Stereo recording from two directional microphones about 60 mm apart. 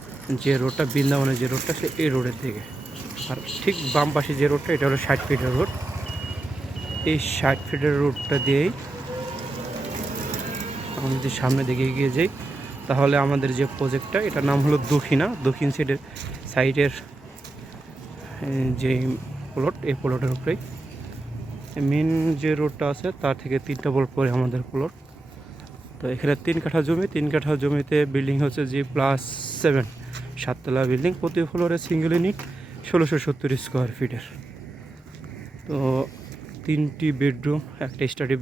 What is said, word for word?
যে রোডটা বৃন্দাবনের যে রোডটা সে এই রোডের দিকে, আর ঠিক বাম পাশে যে রোডটা এটা হলো ষাট ফিটের রোড। এই ষাট ফিটের রোডটা দিয়েই আমি যদি সামনে দিকে এগিয়ে যাই তাহলে আমাদের যে প্রজেক্টটা এটার নাম হলো দক্ষিণা। দক্ষিণ সাইডের সাইডের যে প্লট, এই প্লটের উপরেই মেন যে রোডটা আছে তার থেকে তিনটা প্লট পরে আমাদের প্লট। তো এখানে তিন কাঠা জমি, তিন কাঠা জমিতে বিল্ডিং হচ্ছে জি প্লাস সেভেন, সাততলা বিল্ডিং, প্রতি ফ্লোরে সিঙ্গেল ইউনিট, ষোলোশো সত্তর স্কোয়ার ফিটের। তো তিনটি বেডরুম, একটা স্টাডি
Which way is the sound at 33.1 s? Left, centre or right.
Centre.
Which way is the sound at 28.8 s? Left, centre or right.
Centre.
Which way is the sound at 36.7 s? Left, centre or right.
Right.